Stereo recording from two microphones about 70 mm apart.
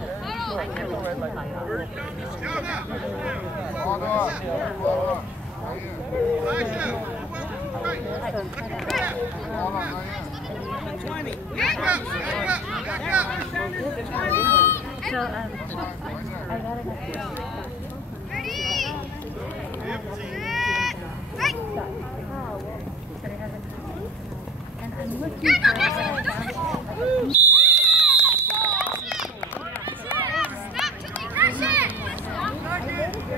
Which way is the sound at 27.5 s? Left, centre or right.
Right.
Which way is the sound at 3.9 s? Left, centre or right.
Left.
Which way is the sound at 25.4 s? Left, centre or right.
Centre.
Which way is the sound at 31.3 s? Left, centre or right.
Right.